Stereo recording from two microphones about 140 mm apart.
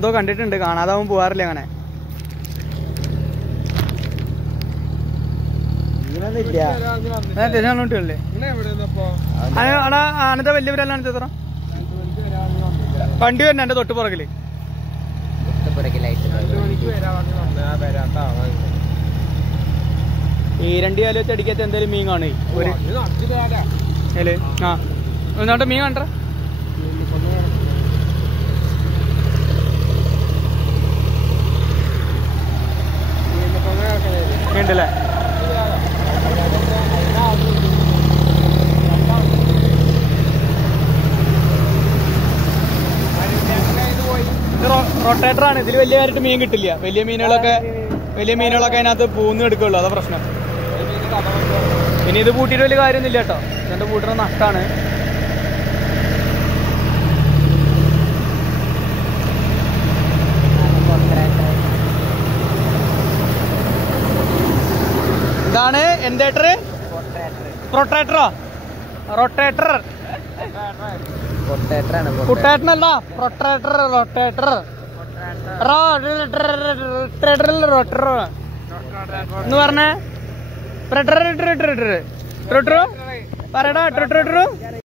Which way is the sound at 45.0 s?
25° left (ahead or behind).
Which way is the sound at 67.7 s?
25° left (ahead or behind).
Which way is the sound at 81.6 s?
10° right (ahead or behind).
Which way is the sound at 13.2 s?
30° left (ahead or behind).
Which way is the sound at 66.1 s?
40° left (ahead or behind).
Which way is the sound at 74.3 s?
20° left (ahead or behind).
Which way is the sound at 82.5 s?
15° left (ahead or behind).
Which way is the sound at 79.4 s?
30° left (ahead or behind).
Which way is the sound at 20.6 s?
35° left (ahead or behind).